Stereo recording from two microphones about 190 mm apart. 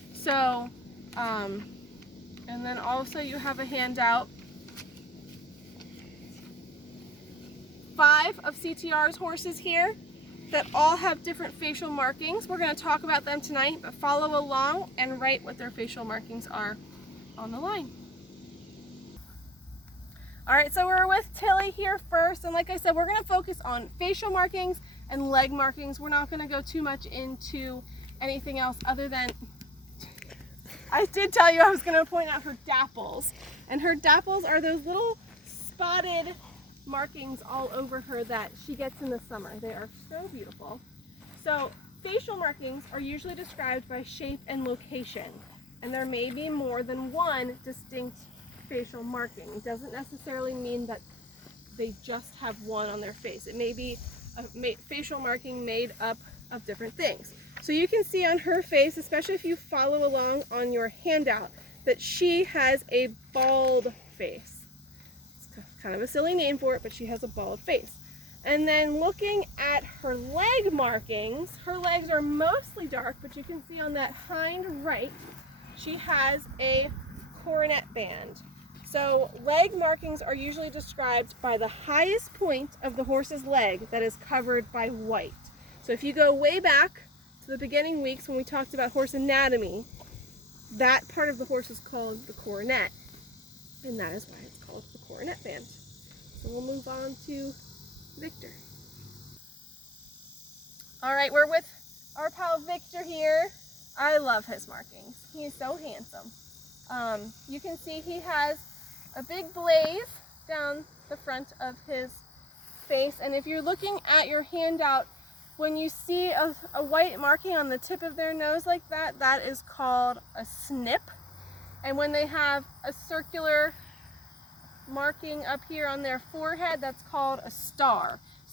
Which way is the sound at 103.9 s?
10° left (ahead or behind).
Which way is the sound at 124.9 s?
5° left (ahead or behind).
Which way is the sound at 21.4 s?
10° left (ahead or behind).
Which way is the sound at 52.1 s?
25° right (ahead or behind).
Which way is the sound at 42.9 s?
30° left (ahead or behind).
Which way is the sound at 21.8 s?
15° left (ahead or behind).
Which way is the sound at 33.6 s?
45° right (ahead or behind).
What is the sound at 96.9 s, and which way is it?
Speech, 55° right (ahead or behind).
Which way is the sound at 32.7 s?
30° right (ahead or behind).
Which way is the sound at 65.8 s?
55° right (ahead or behind).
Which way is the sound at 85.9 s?
50° right (ahead or behind).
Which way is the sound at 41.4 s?
25° left (ahead or behind).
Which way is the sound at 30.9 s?
10° left (ahead or behind).